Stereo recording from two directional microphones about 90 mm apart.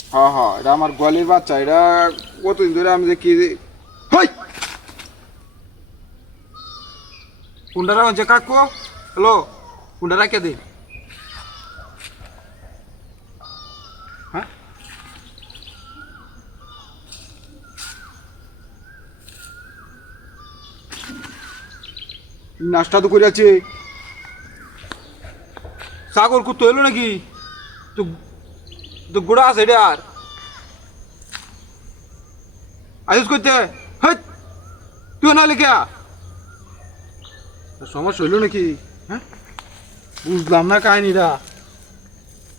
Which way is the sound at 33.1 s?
20° left (ahead or behind).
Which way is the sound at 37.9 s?
30° left (ahead or behind).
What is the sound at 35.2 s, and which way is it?
A man's voice, 20° left (ahead or behind).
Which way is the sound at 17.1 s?
15° right (ahead or behind).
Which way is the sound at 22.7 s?
30° left (ahead or behind).